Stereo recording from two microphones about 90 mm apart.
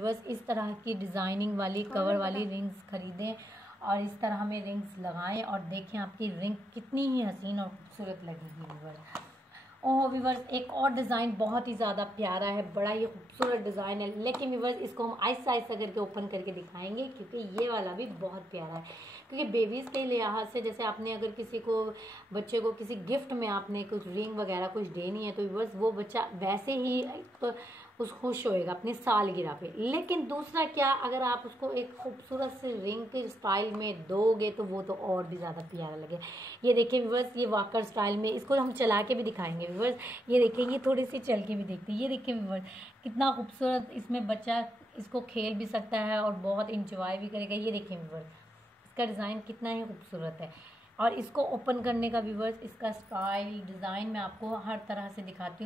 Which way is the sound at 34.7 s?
30° right (ahead or behind).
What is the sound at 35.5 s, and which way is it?
A woman's voice, 45° right (ahead or behind).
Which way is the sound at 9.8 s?
40° right (ahead or behind).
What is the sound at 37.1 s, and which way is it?
A woman's voice, 35° right (ahead or behind).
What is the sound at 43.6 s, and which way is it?
A woman's voice, 10° left (ahead or behind).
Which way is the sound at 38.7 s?
25° right (ahead or behind).